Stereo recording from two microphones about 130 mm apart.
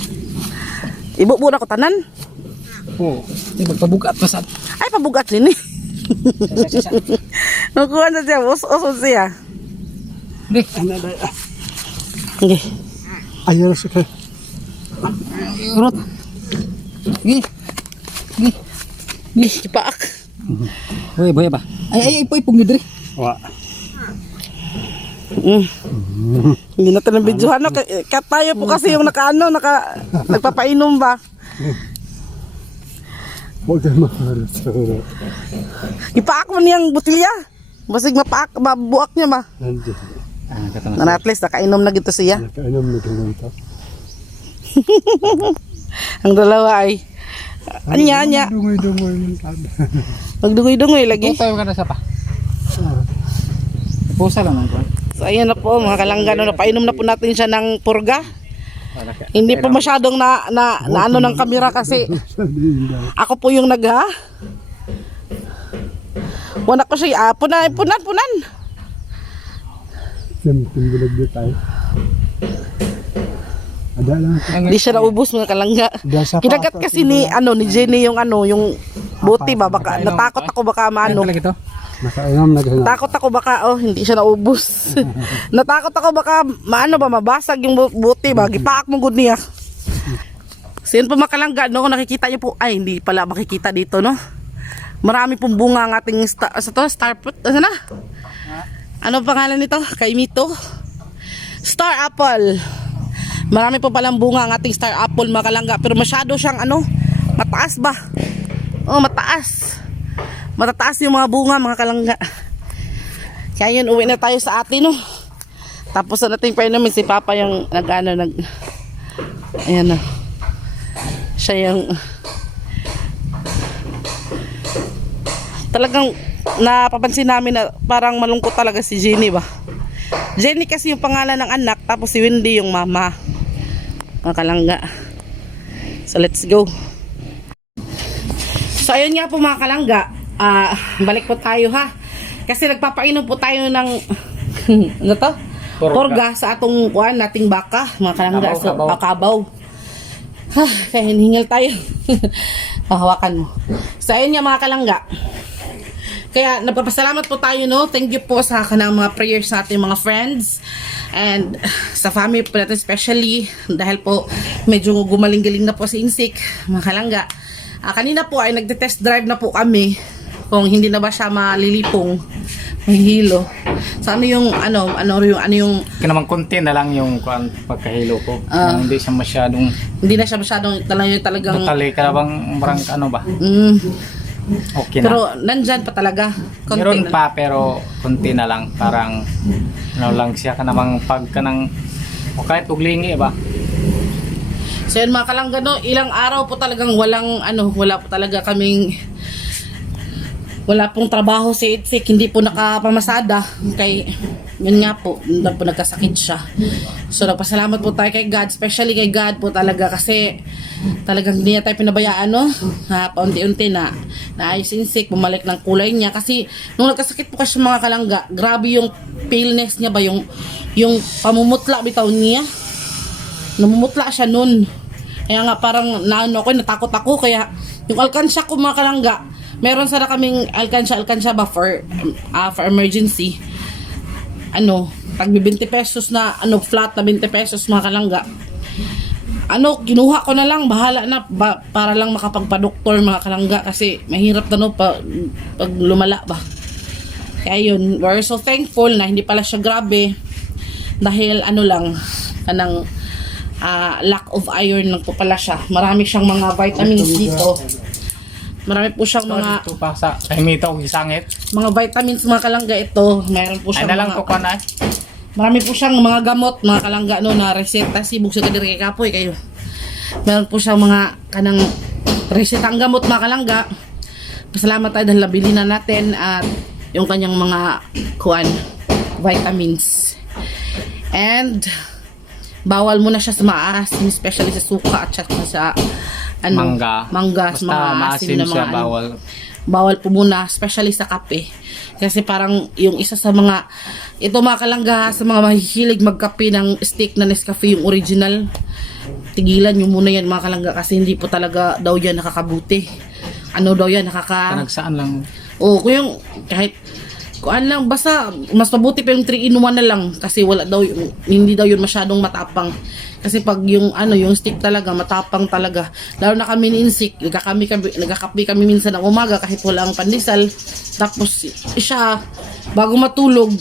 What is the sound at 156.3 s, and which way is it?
Speech, 45° right (ahead or behind).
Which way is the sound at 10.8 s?
10° left (ahead or behind).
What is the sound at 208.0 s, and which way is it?
Speech, 35° right (ahead or behind).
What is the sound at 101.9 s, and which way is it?
A woman's voice, 25° left (ahead or behind).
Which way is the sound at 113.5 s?
30° left (ahead or behind).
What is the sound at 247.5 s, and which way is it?
Speech, 45° right (ahead or behind).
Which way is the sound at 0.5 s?
15° left (ahead or behind).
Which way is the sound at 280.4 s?
30° right (ahead or behind).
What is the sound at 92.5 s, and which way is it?
Speech, 10° left (ahead or behind).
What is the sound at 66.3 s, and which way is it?
Speech, 10° right (ahead or behind).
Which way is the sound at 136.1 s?
15° left (ahead or behind).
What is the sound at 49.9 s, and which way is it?
A woman's voice, 25° left (ahead or behind).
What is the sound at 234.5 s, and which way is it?
A woman's voice, 45° right (ahead or behind).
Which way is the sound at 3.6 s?
5° left (ahead or behind).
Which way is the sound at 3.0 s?
15° left (ahead or behind).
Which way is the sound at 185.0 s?
25° right (ahead or behind).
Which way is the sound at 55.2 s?
5° right (ahead or behind).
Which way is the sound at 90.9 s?
10° left (ahead or behind).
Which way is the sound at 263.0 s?
55° right (ahead or behind).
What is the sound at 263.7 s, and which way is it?
Speech, 10° left (ahead or behind).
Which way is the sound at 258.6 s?
35° right (ahead or behind).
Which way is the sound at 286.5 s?
5° left (ahead or behind).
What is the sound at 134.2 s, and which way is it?
Speech, 20° left (ahead or behind).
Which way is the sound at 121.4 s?
10° left (ahead or behind).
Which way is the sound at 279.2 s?
35° right (ahead or behind).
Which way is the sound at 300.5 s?
40° right (ahead or behind).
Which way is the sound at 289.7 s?
30° right (ahead or behind).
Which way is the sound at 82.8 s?
10° left (ahead or behind).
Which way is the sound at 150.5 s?
35° right (ahead or behind).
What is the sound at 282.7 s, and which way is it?
A woman's voice, 30° right (ahead or behind).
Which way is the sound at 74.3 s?
Centre (ahead or behind).